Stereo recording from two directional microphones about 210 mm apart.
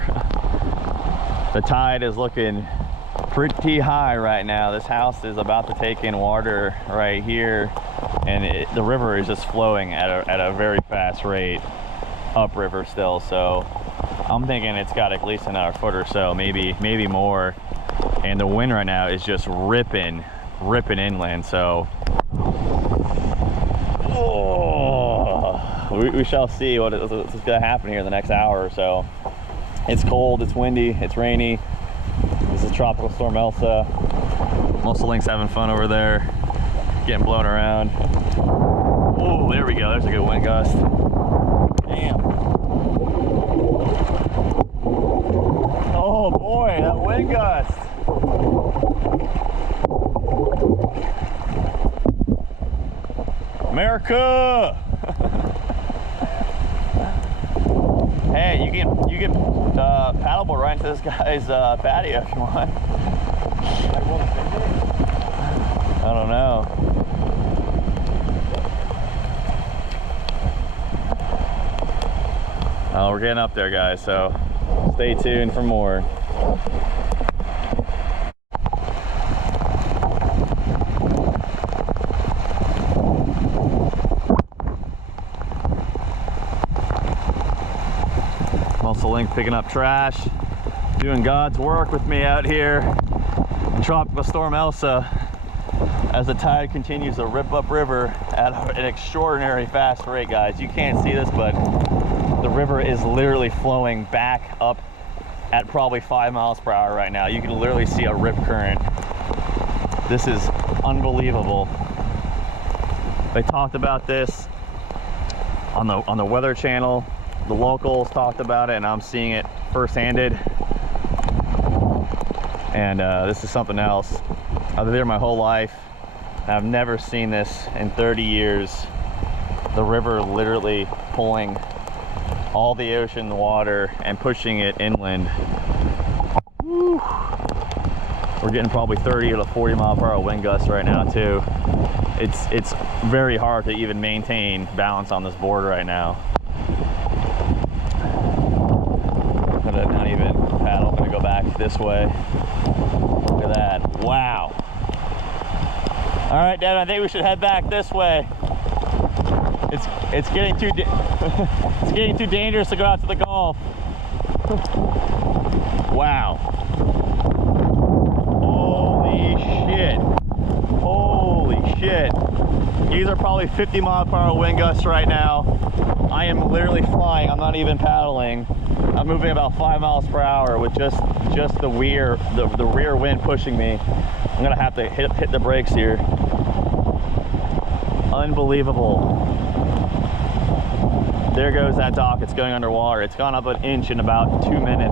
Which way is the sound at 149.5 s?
10° right (ahead or behind).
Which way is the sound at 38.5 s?
15° left (ahead or behind).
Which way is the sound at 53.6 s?
10° right (ahead or behind).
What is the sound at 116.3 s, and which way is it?
Speech, 10° right (ahead or behind).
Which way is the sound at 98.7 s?
10° right (ahead or behind).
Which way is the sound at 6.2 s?
55° left (ahead or behind).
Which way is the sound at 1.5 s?
10° right (ahead or behind).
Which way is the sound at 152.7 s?
10° right (ahead or behind).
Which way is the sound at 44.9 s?
35° left (ahead or behind).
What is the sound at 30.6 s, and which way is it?
Speech, 10° right (ahead or behind).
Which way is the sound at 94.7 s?
10° right (ahead or behind).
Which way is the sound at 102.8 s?
10° right (ahead or behind).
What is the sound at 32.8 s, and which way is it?
Speech, 30° left (ahead or behind).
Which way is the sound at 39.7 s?
10° right (ahead or behind).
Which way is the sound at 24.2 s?
25° left (ahead or behind).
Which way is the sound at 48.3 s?
30° left (ahead or behind).